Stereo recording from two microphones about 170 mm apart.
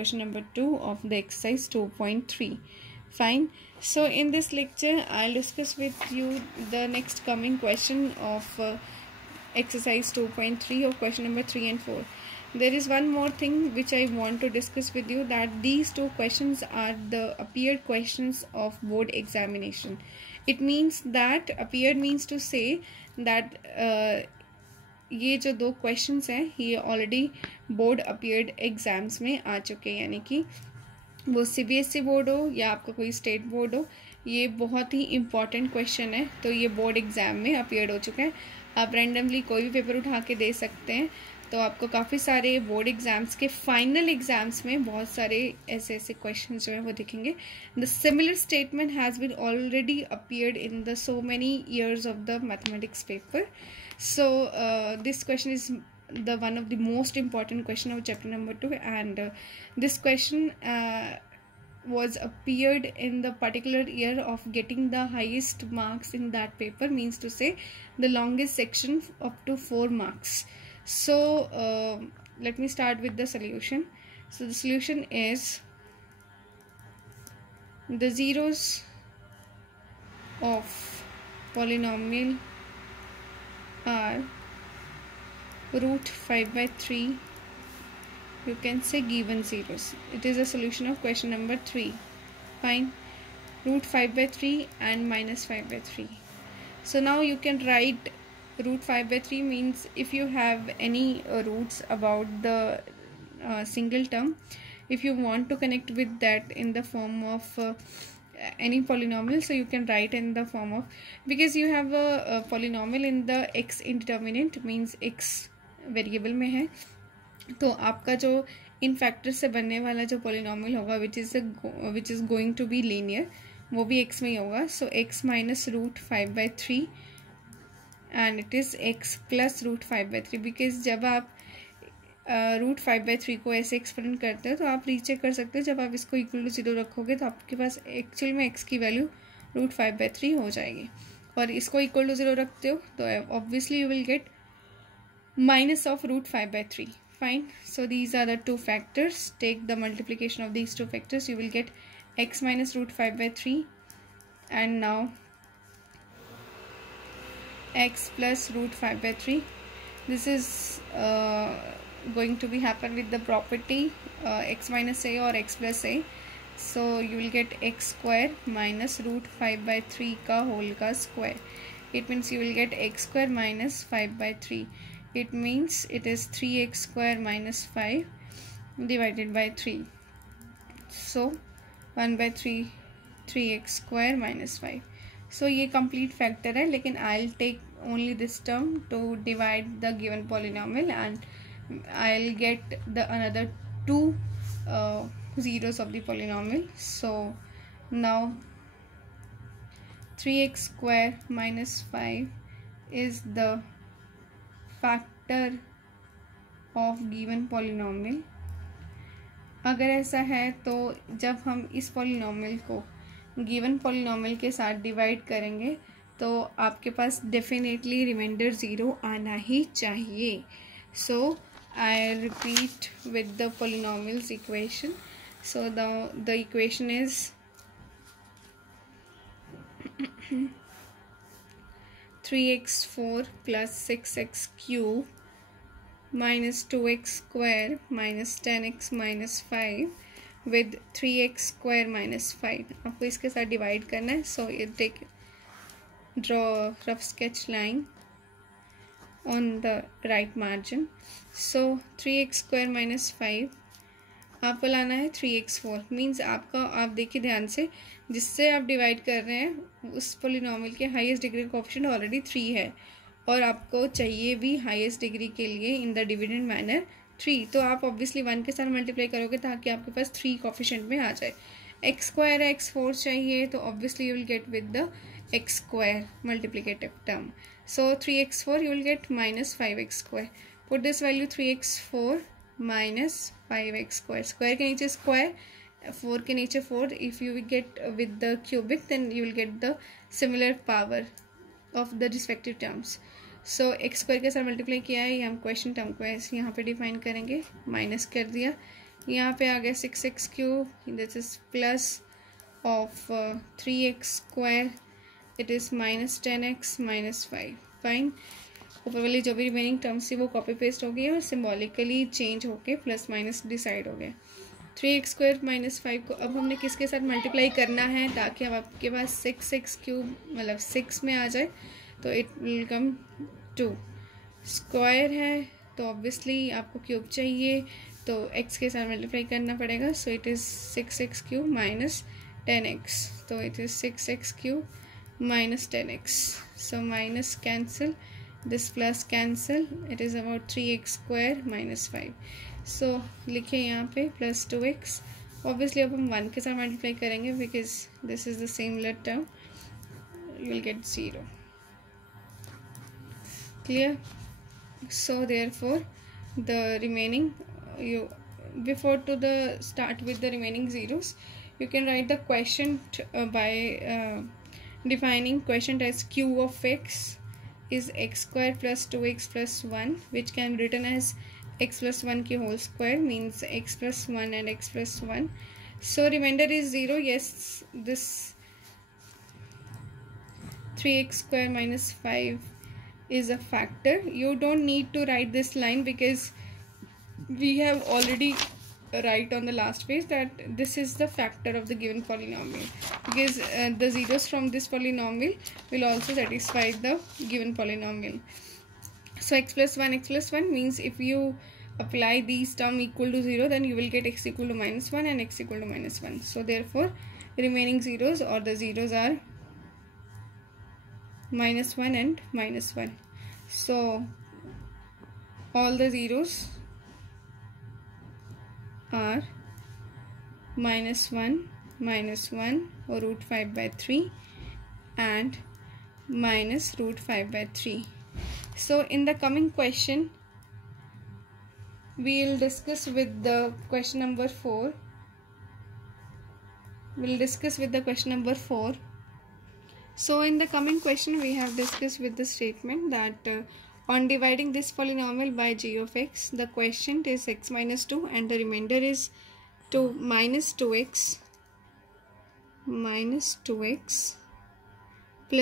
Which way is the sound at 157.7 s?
65° right (ahead or behind).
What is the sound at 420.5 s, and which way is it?
A woman's voice, 65° right (ahead or behind).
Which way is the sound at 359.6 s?
65° right (ahead or behind).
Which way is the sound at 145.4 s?
65° right (ahead or behind).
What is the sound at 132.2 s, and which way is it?
Speech, 65° right (ahead or behind).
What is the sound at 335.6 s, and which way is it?
A woman's voice, 65° right (ahead or behind).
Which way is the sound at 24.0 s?
55° right (ahead or behind).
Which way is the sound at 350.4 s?
65° right (ahead or behind).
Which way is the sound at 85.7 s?
60° right (ahead or behind).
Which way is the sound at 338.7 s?
65° right (ahead or behind).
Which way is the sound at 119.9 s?
70° right (ahead or behind).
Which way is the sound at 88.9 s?
60° right (ahead or behind).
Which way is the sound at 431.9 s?
70° right (ahead or behind).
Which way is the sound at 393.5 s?
65° right (ahead or behind).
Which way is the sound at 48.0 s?
60° right (ahead or behind).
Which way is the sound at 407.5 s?
75° right (ahead or behind).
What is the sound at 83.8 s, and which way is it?
Speech, 60° right (ahead or behind).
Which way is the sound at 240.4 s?
70° right (ahead or behind).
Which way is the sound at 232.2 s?
70° right (ahead or behind).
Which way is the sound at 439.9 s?
45° right (ahead or behind).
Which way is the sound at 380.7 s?
65° right (ahead or behind).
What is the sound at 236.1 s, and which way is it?
Speech, 70° right (ahead or behind).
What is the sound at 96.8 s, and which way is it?
Speech, 65° right (ahead or behind).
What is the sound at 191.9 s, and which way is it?
A woman's voice, 70° right (ahead or behind).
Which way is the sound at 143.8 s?
65° right (ahead or behind).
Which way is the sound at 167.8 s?
70° right (ahead or behind).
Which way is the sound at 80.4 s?
60° right (ahead or behind).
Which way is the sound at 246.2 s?
70° right (ahead or behind).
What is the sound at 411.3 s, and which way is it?
A woman's voice, 70° right (ahead or behind).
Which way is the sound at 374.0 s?
60° right (ahead or behind).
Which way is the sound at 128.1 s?
65° right (ahead or behind).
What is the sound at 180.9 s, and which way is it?
Music, 75° right (ahead or behind).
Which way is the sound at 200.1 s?
70° right (ahead or behind).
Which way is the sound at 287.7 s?
65° right (ahead or behind).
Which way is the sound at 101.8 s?
55° right (ahead or behind).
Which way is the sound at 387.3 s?
65° right (ahead or behind).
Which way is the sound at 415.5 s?
70° right (ahead or behind).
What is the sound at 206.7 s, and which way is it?
A woman's voice, 70° right (ahead or behind).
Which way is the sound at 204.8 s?
70° right (ahead or behind).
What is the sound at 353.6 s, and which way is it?
A woman's voice, 65° right (ahead or behind).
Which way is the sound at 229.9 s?
75° right (ahead or behind).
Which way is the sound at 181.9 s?
70° right (ahead or behind).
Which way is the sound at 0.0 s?
40° right (ahead or behind).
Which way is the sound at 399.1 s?
70° right (ahead or behind).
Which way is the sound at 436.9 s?
70° right (ahead or behind).